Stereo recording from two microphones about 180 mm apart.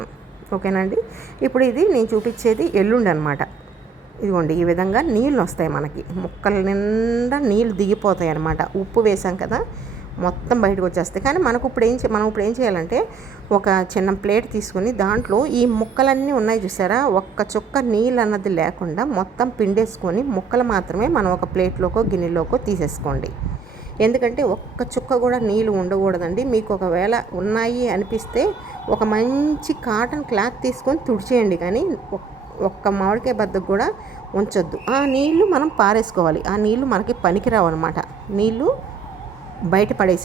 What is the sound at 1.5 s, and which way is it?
A woman's voice, 15° right (ahead or behind).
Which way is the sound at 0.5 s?
5° right (ahead or behind).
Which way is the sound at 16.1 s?
10° right (ahead or behind).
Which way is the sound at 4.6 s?
5° left (ahead or behind).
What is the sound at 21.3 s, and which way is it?
Speech, 20° right (ahead or behind).